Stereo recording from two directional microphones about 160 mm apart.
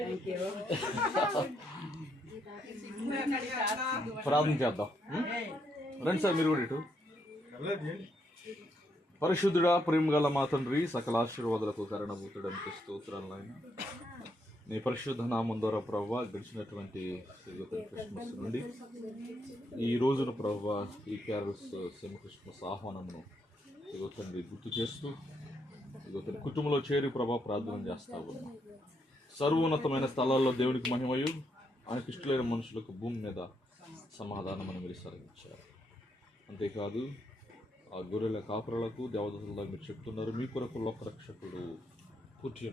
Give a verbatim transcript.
Thank you. ప్రార్థన చేద్దాం. రండి సార్ మీరు కూడా ఇటు. పరిశుద్ధుడా ప్రేమ గల మా తండ్రి, సకల ఆశీర్వాదాలకు కారణభూతుడానికి స్తోత్రాలు నాయన. నీ పరిశుద్ధ నామం ద్వారా ప్రభువా గడిచినటువంటి క్రిస్మస్ నుండి ఈ రోజున ప్రభువా ఈ క్యారల్స్ సెమీ క్రిస్మస్ ఆహ్వానమును ఇగో తండ్రి గుర్తు చేస్తూ ఇగో తండ్రి కుటుంబంలో చేరి ప్రభా ప్రార్థన చేస్తా ఉన్నాం. సర్వోన్నతమైన స్థలాల్లో దేవునికి మహిమయు, ఆయనకి ఇష్టమైన మనుషులకు భూమి మీద సమాధానం అని మీరు సెలవిచ్చారు. అంతేకాదు ఆ గొర్రెల కాపురలకు దేవదూతలుగా మీరు చెప్తున్నారు, మీ కొరకు లోక రక్షకుడు పుట్టి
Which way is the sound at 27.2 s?
35° left (ahead or behind).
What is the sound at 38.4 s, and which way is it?
Speech, 35° left (ahead or behind).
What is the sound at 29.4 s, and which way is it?
Speech, 35° left (ahead or behind).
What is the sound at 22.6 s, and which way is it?
Speech, 35° left (ahead or behind).